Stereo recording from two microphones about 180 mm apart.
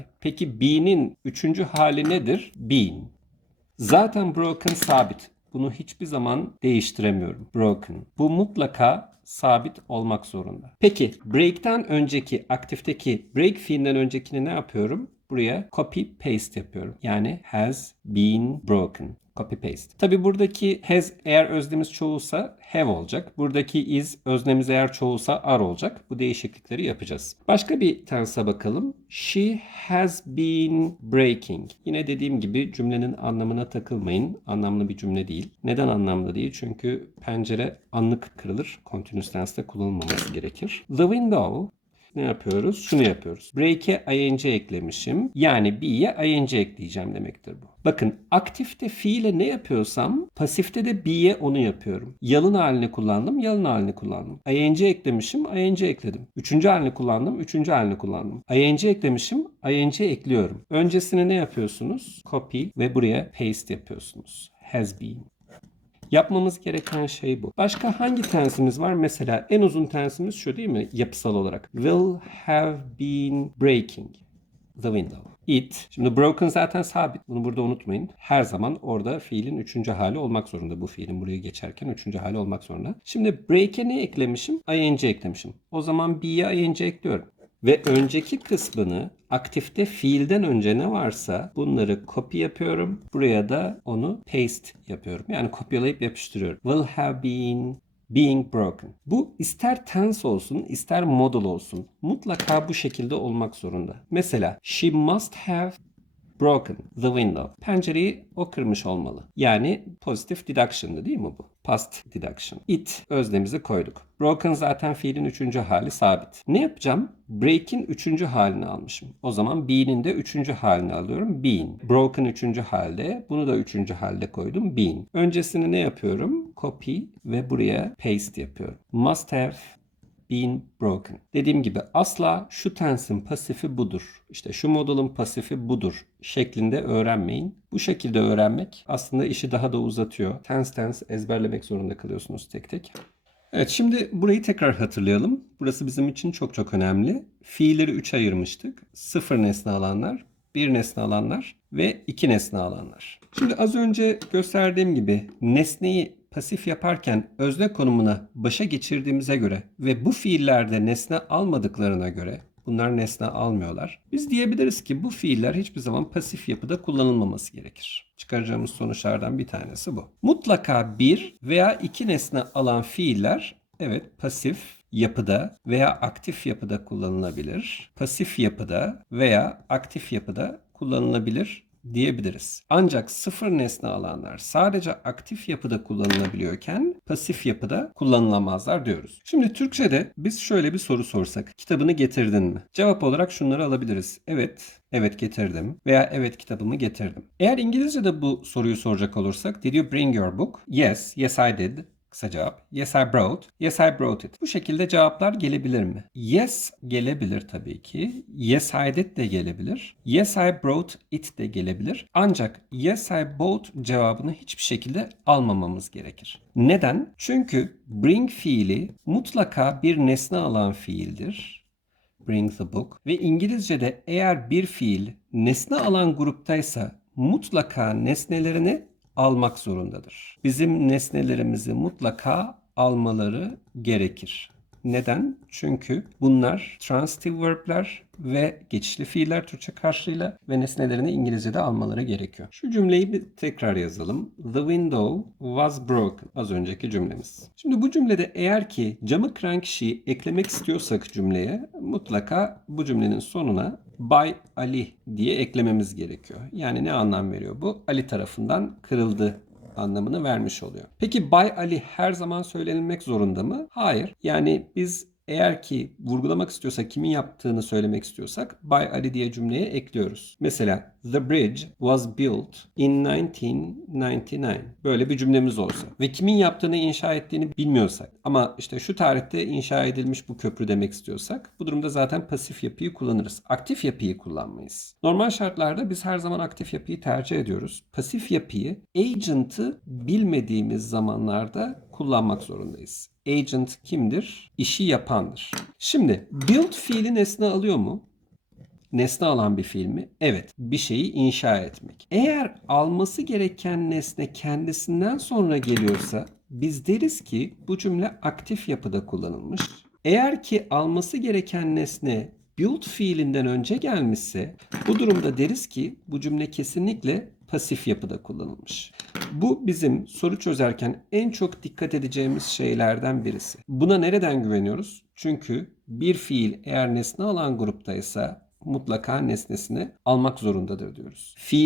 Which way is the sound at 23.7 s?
35° left (ahead or behind).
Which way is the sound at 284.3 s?
30° left (ahead or behind).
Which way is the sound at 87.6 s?
40° left (ahead or behind).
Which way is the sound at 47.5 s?
40° left (ahead or behind).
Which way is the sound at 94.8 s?
35° left (ahead or behind).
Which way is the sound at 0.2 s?
40° left (ahead or behind).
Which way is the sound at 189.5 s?
40° left (ahead or behind).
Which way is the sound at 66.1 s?
35° left (ahead or behind).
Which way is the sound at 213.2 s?
40° left (ahead or behind).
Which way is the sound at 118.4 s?
35° left (ahead or behind).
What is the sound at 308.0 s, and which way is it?
Speech, 35° left (ahead or behind).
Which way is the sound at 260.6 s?
35° left (ahead or behind).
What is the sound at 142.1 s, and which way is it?
Speech, 35° left (ahead or behind).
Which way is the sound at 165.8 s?
45° left (ahead or behind).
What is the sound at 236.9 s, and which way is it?
Speech, 40° left (ahead or behind).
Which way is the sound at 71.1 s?
40° left (ahead or behind).